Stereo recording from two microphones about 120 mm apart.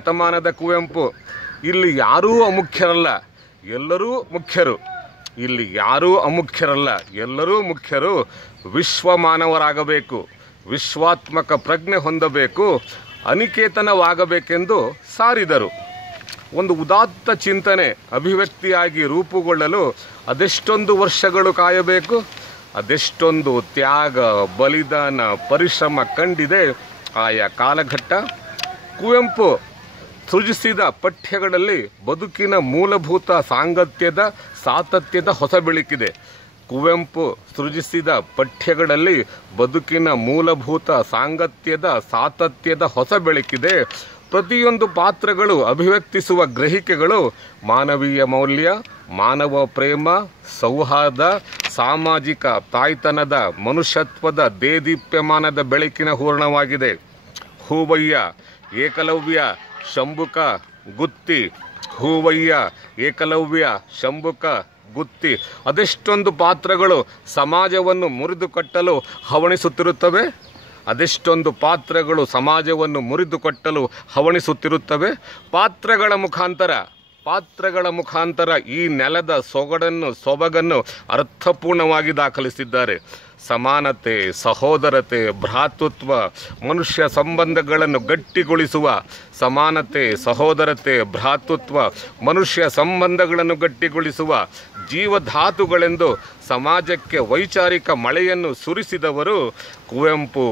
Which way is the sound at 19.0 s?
20° left (ahead or behind).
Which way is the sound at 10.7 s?
40° left (ahead or behind).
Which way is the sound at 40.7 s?
60° left (ahead or behind).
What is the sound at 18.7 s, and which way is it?
Speech, 40° left (ahead or behind).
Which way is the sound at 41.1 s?
40° left (ahead or behind).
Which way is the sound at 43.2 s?
30° left (ahead or behind).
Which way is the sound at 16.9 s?
35° left (ahead or behind).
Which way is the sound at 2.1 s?
55° left (ahead or behind).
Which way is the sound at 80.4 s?
5° left (ahead or behind).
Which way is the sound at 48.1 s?
35° left (ahead or behind).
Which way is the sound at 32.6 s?
25° left (ahead or behind).